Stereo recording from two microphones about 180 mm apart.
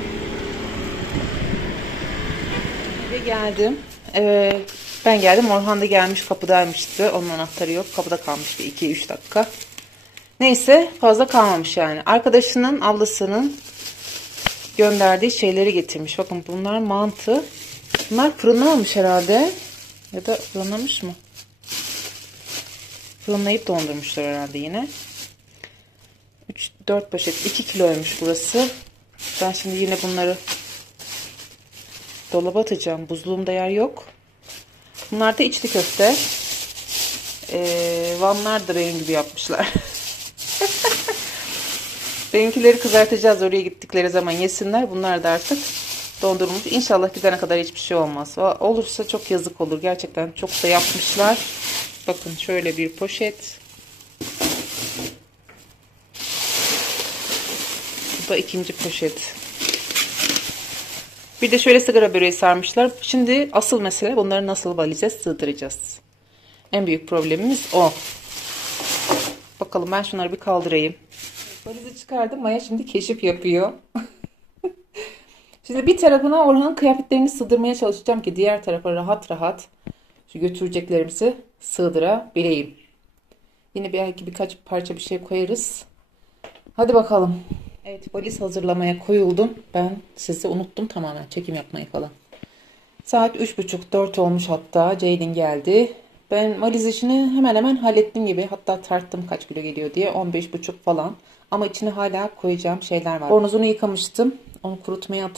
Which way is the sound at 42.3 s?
5° right (ahead or behind).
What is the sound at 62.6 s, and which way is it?
Speech, 10° right (ahead or behind).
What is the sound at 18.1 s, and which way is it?
A woman's voice, 15° right (ahead or behind).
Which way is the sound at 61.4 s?
10° right (ahead or behind).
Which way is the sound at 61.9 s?
Centre (ahead or behind).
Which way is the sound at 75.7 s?
15° right (ahead or behind).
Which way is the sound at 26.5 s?
20° right (ahead or behind).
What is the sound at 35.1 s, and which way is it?
Speech, 10° right (ahead or behind).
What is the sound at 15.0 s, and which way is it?
A woman's voice, 10° right (ahead or behind).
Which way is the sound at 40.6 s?
5° right (ahead or behind).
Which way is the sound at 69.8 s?
15° right (ahead or behind).